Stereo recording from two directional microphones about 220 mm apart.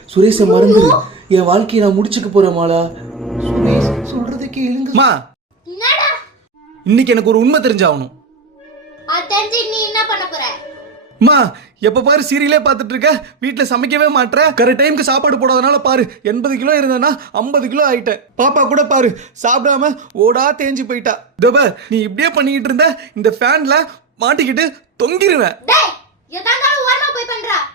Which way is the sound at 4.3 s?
35° right (ahead or behind).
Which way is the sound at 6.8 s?
50° right (ahead or behind).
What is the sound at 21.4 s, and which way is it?
Speech, 50° right (ahead or behind).